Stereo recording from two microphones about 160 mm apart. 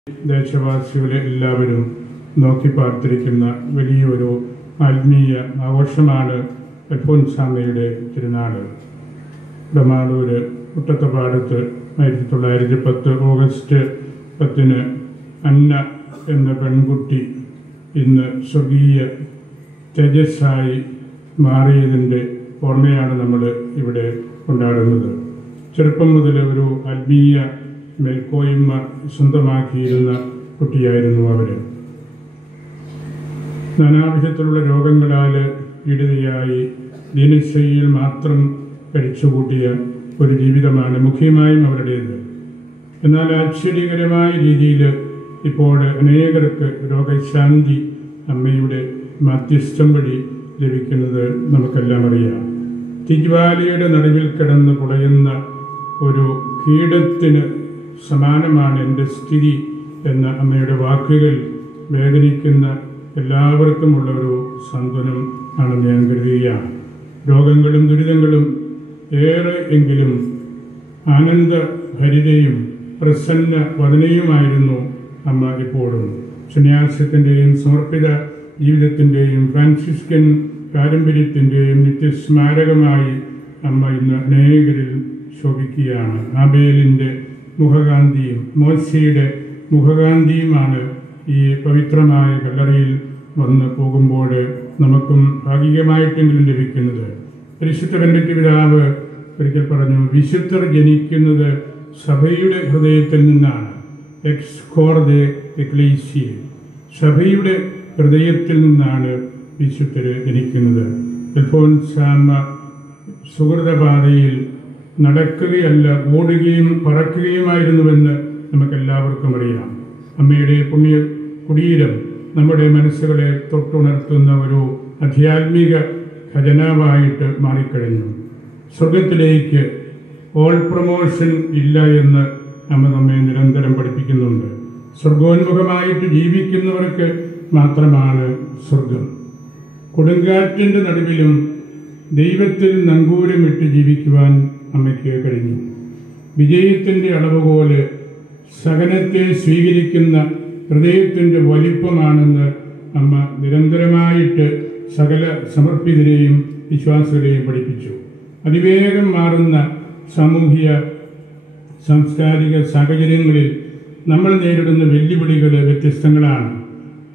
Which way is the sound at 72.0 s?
40° left (ahead or behind).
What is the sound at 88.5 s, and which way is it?
A man's voice, 50° left (ahead or behind).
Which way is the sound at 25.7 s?
40° left (ahead or behind).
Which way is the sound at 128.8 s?
35° left (ahead or behind).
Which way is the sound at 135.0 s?
40° left (ahead or behind).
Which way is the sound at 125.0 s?
35° left (ahead or behind).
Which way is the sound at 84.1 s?
50° left (ahead or behind).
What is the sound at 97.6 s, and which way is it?
A man's voice, 40° left (ahead or behind).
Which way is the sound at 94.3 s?
45° left (ahead or behind).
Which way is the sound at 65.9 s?
40° left (ahead or behind).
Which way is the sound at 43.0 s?
40° left (ahead or behind).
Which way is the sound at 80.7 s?
50° left (ahead or behind).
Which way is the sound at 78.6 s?
50° left (ahead or behind).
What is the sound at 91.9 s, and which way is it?
A man's voice, 45° left (ahead or behind).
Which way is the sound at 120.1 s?
35° left (ahead or behind).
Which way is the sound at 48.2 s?
40° left (ahead or behind).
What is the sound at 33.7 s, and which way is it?
A man's voice, 40° left (ahead or behind).